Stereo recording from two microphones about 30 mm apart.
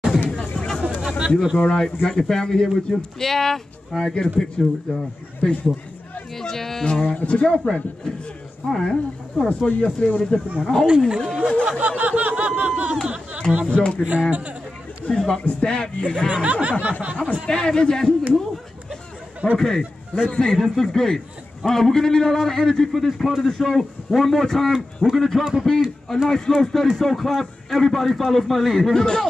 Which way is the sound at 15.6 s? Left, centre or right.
Left.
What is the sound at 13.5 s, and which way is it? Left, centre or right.
Speech, centre.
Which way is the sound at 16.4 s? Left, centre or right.
Right.